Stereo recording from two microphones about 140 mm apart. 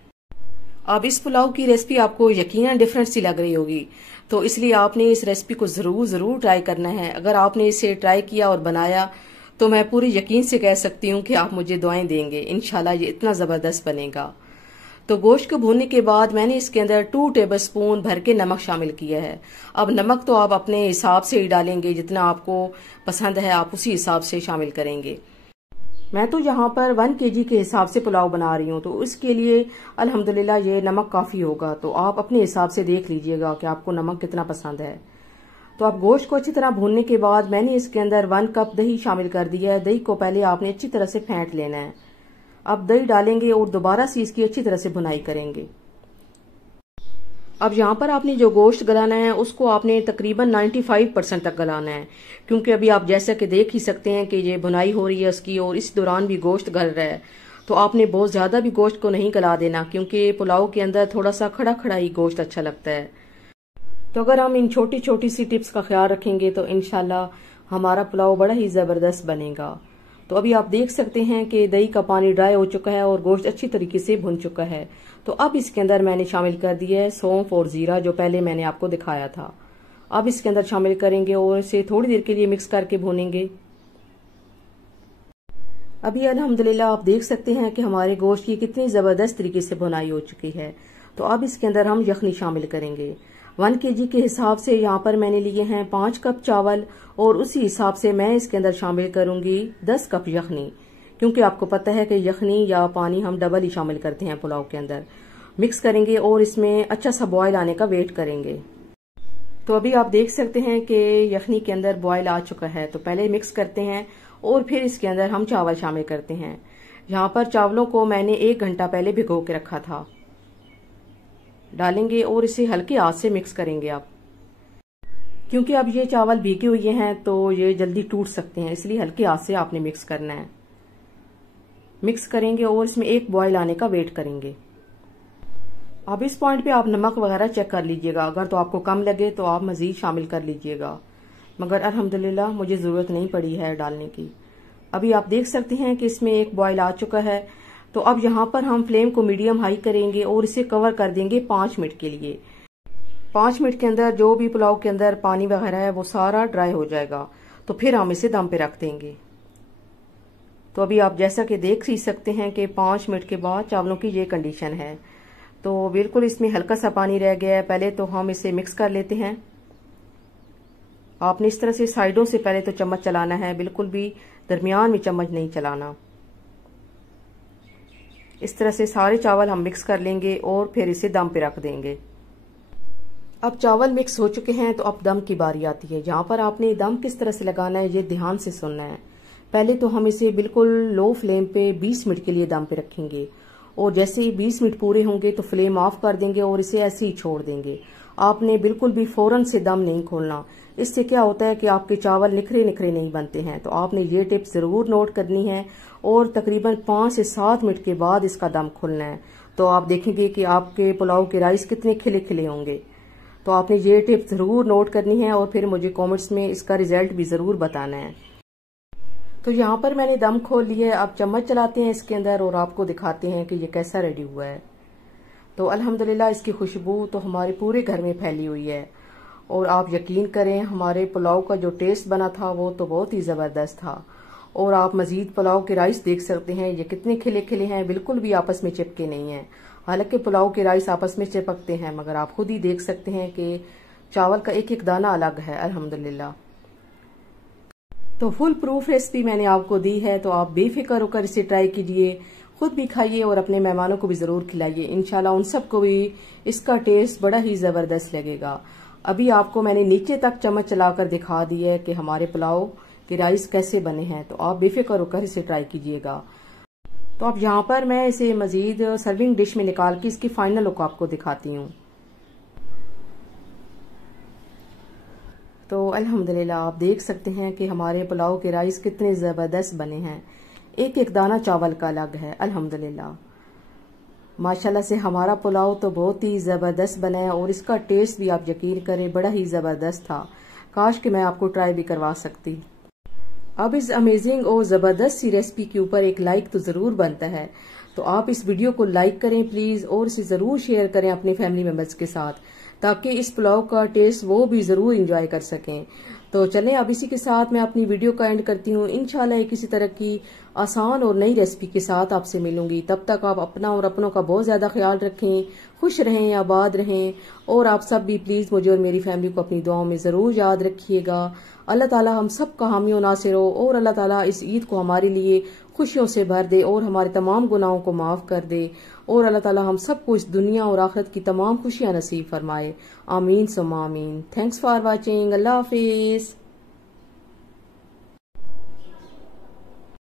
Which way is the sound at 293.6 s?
25° left (ahead or behind).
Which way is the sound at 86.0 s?
20° left (ahead or behind).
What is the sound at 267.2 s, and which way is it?
A woman's voice, 20° left (ahead or behind).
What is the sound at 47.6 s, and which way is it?
Speech, 15° left (ahead or behind).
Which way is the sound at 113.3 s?
15° left (ahead or behind).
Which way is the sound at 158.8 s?
15° left (ahead or behind).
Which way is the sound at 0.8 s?
20° left (ahead or behind).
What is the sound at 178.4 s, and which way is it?
A woman's voice, 15° left (ahead or behind).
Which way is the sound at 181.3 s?
15° left (ahead or behind).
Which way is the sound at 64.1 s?
20° left (ahead or behind).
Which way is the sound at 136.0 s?
15° left (ahead or behind).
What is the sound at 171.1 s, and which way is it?
A woman's voice, 15° left (ahead or behind).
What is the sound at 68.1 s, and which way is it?
A woman's voice, 20° left (ahead or behind).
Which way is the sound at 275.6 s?
20° left (ahead or behind).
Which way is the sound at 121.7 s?
10° left (ahead or behind).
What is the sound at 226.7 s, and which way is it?
Speech, 20° left (ahead or behind).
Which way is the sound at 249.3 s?
25° left (ahead or behind).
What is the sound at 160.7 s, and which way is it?
A woman's voice, 15° left (ahead or behind).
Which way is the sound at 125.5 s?
15° left (ahead or behind).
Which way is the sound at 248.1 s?
20° left (ahead or behind).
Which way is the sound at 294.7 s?
25° left (ahead or behind).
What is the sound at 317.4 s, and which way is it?
A woman's voice, 30° left (ahead or behind).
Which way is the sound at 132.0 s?
15° left (ahead or behind).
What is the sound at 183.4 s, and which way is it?
A woman's voice, 30° left (ahead or behind).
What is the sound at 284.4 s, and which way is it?
A woman's voice, 20° left (ahead or behind).